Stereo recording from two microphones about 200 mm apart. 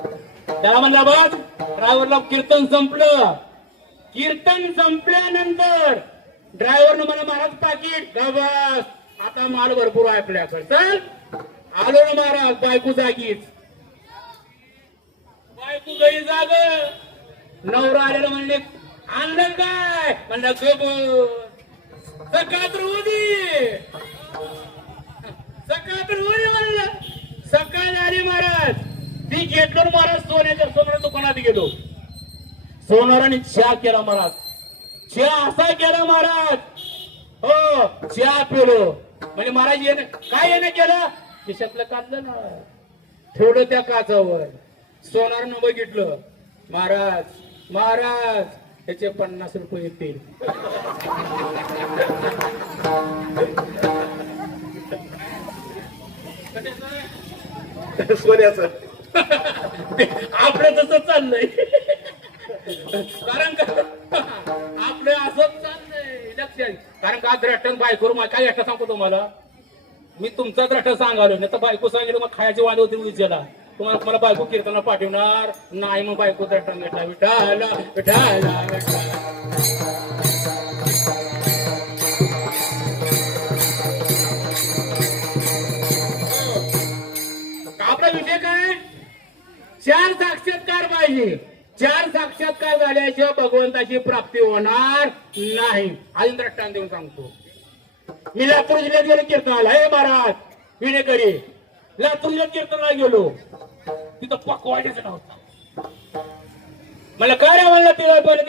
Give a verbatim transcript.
त्याला म्हणला बघ, ड्रायव्हरला कीर्तन संपलं. कीर्तन संपल्यानंतर ड्रायव्हरनं मला महाराज पाकिट बस, आता माल भरपूर आहे आपल्याकडे, चल. आलो ना महाराज, बायको जागीच. बायको गई जाग. नवरा आलेला म्हणले आणलं काय, म्हणला गब सकाळ होती सकाळ होती म्हणलं. सकाळ आली महाराज, ती घेतलो महाराज सोन्याच्या सोनार दुकानात गेलो. सोनाराने चहा केला महाराज, चहा असा केला महाराज, हो चहा पिलो. म्हणजे महाराज येणं काय येणं केलं, खिशातलं काढलं ना, ठेवलं त्या काचावर. सोनारनं बघितलं, महाराज महाराज त्याचे पन्नास रुपये येतील. सोन्याचं आपलं तसं चाललंय, कारण आपलं असंच चाललंय लक्षात. कारण का द्रष्टन बायको काय एकटा सांगतो तुम्हाला, मी तुमचा द्रष्ट सांगालो नाही तर बायको सांगितलं मग खायची वाली होती विचारला. तुम्हाला मला बायको कीर्तनाला पाठवणार नाही, मग बायको द्रष्टन भेटला विठाला विठाला विठाला. आपला विषय काय, चार साक्षात्कार पाहिजे. चार साक्षात्कार झाल्याशिवाय भगवंताची प्राप्ती होणार नाही. अजून दृष्टांत देऊन सांगतो. मी लातूर जिल्ह्यात गेलो कीर्तनाला, हे महाराज विनेकरी लातूर जिल्ह्यात कीर्तनाला गेलो. तिथं पकवायचं नव्हतं. मला काय म्हणलं ते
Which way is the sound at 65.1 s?
50° right (ahead or behind).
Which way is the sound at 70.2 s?
30° right (ahead or behind).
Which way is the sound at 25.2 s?
55° right (ahead or behind).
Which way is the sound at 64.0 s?
55° right (ahead or behind).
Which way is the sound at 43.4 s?
40° right (ahead or behind).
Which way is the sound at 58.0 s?
60° right (ahead or behind).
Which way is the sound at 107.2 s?
30° right (ahead or behind).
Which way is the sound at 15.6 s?
60° right (ahead or behind).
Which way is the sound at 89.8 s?
50° right (ahead or behind).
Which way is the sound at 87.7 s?
50° right (ahead or behind).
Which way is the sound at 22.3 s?
60° right (ahead or behind).